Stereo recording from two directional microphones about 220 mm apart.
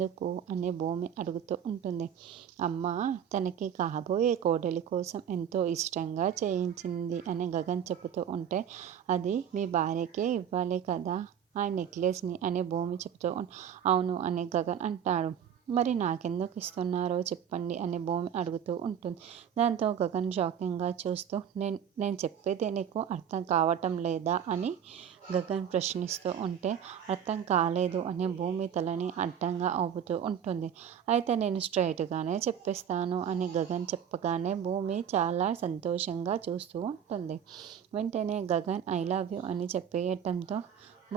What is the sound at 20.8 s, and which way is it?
A woman's voice, 30° right (ahead or behind).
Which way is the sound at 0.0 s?
35° right (ahead or behind).